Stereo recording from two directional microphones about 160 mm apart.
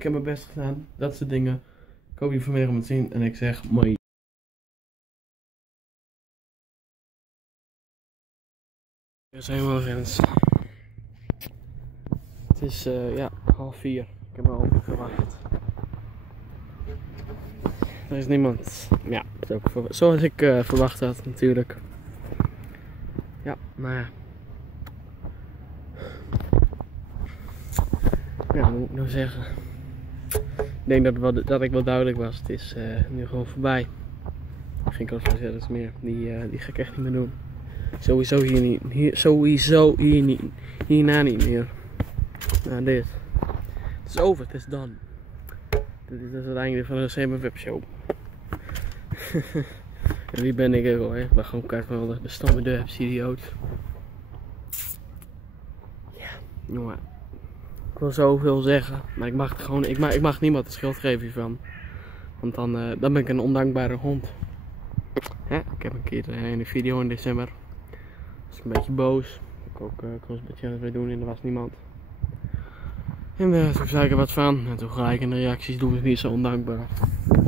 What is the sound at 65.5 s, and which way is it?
Speech, 10° right (ahead or behind).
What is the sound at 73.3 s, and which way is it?
Speech, 5° right (ahead or behind).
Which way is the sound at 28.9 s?
5° left (ahead or behind).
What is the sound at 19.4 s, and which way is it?
Speech, 15° right (ahead or behind).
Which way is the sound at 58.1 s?
20° right (ahead or behind).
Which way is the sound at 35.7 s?
5° right (ahead or behind).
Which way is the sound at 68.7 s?
Centre (ahead or behind).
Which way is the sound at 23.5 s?
10° right (ahead or behind).